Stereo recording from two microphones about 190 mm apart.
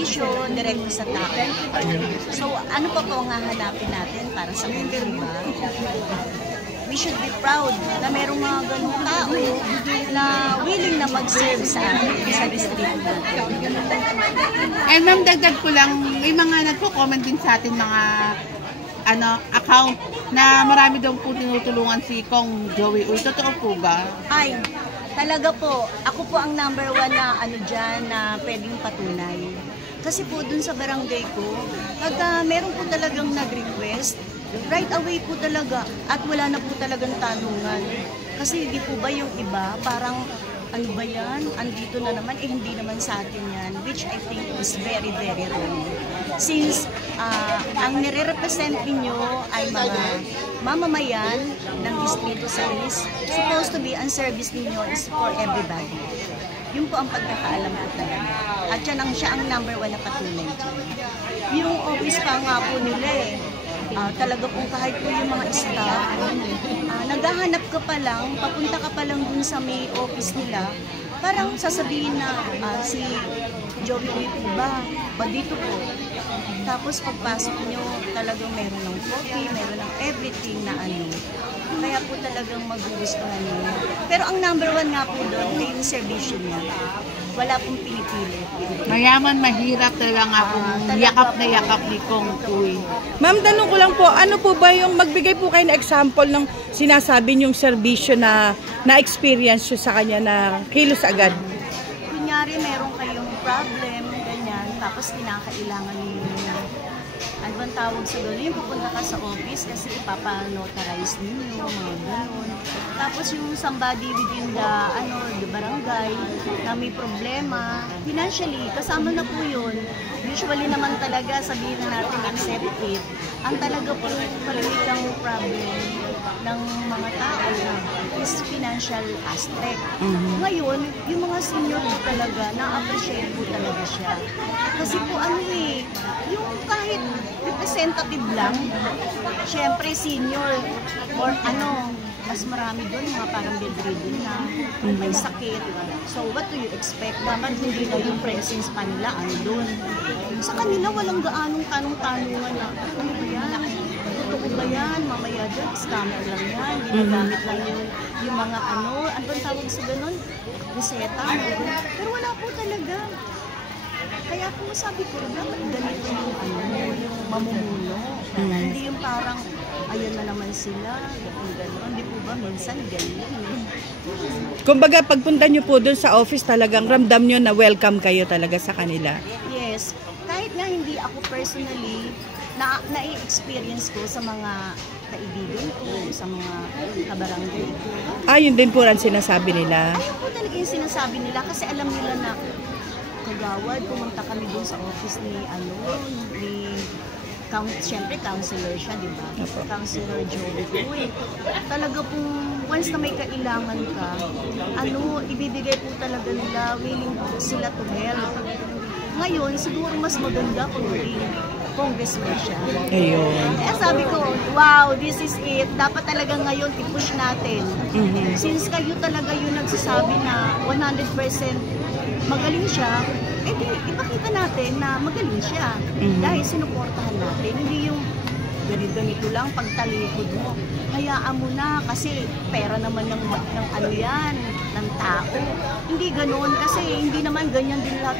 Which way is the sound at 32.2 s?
Centre (ahead or behind).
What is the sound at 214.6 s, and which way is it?
Speech, 5° right (ahead or behind).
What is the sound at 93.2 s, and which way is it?
Speech, 25° right (ahead or behind).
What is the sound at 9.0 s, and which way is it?
Speech, 5° right (ahead or behind).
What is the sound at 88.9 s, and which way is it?
Speech, 45° left (ahead or behind).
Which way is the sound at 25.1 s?
5° right (ahead or behind).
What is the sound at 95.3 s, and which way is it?
A woman's voice, 30° right (ahead or behind).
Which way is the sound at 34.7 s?
Centre (ahead or behind).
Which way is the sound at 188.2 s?
35° right (ahead or behind).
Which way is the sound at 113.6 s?
5° right (ahead or behind).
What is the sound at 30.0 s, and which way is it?
A woman's voice, centre (ahead or behind).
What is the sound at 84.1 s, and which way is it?
A woman's voice, centre (ahead or behind).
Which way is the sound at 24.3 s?
10° right (ahead or behind).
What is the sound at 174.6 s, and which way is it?
Speech, 35° right (ahead or behind).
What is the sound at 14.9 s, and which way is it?
A woman's voice, 55° left (ahead or behind).